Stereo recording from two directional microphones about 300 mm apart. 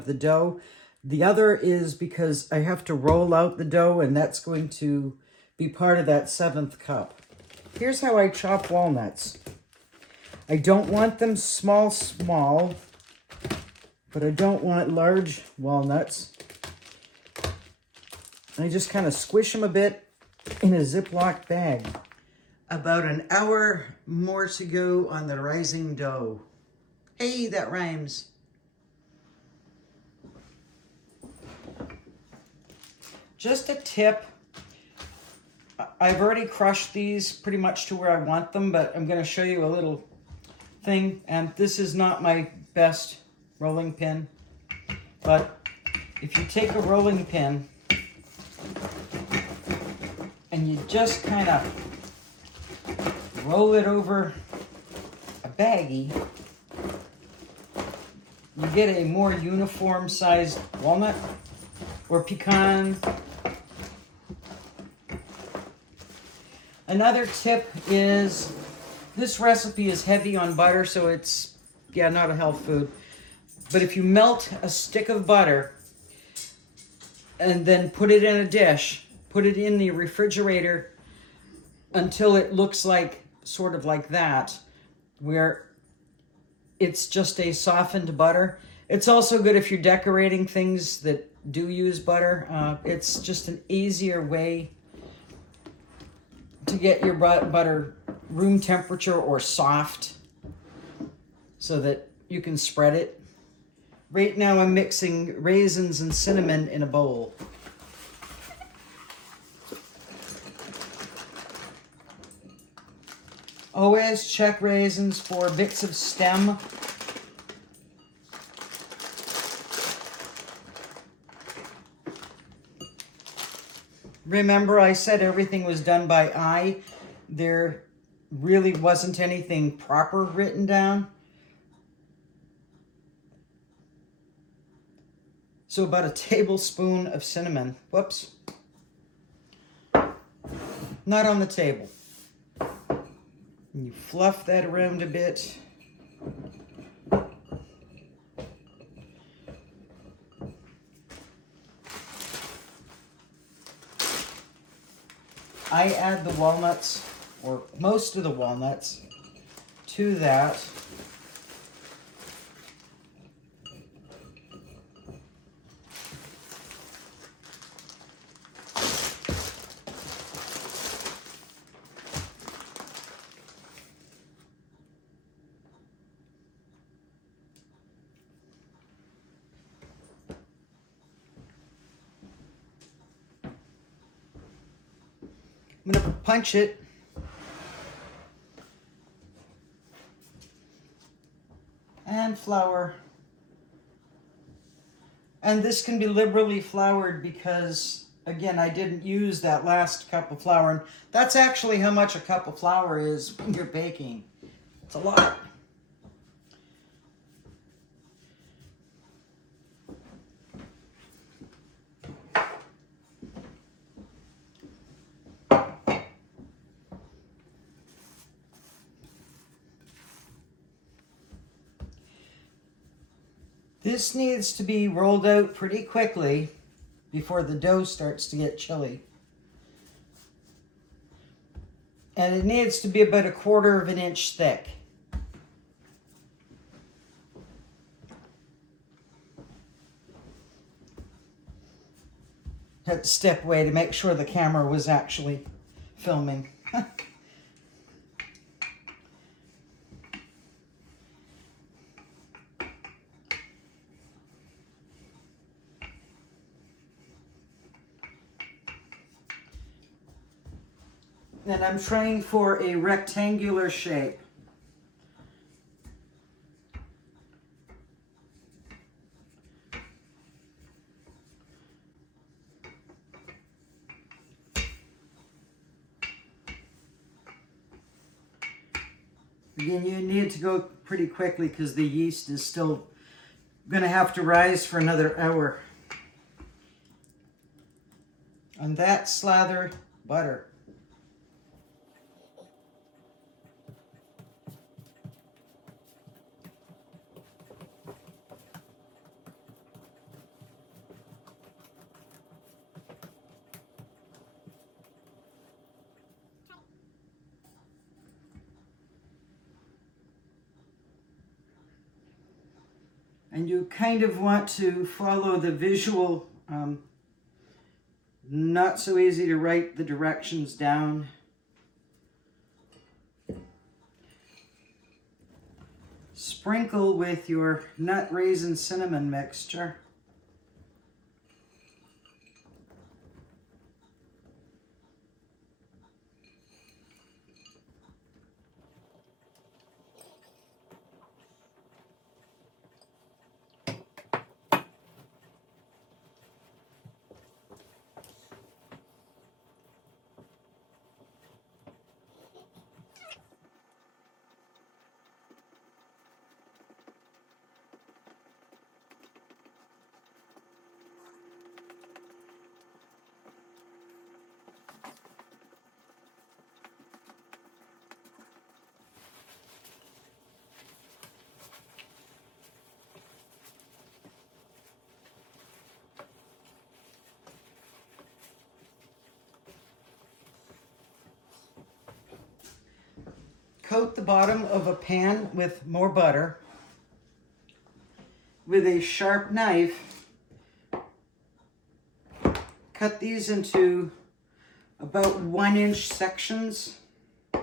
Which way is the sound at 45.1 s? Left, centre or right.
Centre.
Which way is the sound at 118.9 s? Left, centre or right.
Centre.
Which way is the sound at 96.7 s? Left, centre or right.
Left.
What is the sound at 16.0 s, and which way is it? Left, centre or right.
Computer keyboard, centre.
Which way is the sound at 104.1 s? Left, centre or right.
Left.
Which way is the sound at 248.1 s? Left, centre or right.
Centre.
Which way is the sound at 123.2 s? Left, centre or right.
Centre.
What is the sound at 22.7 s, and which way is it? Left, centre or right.
A man's voice, centre.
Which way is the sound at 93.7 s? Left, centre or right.
Left.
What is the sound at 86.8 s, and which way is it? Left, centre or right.
Speech, left.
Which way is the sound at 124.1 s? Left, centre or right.
Left.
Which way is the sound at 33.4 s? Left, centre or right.
Left.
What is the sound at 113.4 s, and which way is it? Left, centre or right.
Speech, centre.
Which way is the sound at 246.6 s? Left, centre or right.
Centre.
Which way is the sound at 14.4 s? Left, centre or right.
Centre.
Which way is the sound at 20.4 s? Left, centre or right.
Centre.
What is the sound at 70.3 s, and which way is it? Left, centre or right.
Speech, left.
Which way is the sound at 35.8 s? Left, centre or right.
Left.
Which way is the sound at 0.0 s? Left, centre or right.
Centre.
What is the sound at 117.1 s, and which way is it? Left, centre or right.
Typewriter, centre.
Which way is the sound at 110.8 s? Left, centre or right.
Centre.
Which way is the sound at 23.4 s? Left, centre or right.
Centre.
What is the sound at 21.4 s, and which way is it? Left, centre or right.
Speech, centre.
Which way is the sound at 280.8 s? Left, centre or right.
Centre.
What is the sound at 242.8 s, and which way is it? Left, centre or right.
Speech, centre.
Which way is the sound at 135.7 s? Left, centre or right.
Left.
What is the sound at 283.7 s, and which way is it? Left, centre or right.
Speech, centre.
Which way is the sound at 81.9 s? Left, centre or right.
Left.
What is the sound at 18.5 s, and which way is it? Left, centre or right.
Speech, centre.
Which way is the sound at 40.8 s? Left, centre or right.
Left.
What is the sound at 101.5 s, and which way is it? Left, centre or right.
Speech, left.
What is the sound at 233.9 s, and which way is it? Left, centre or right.
Speech, left.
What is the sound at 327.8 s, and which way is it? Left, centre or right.
Speech, centre.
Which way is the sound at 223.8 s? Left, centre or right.
Centre.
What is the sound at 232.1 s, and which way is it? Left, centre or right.
Speech, left.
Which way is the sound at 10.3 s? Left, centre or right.
Centre.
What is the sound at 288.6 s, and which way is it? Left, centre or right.
Speech, left.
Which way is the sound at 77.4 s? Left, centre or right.
Left.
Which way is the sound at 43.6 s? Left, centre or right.
Left.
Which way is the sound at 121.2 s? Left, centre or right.
Centre.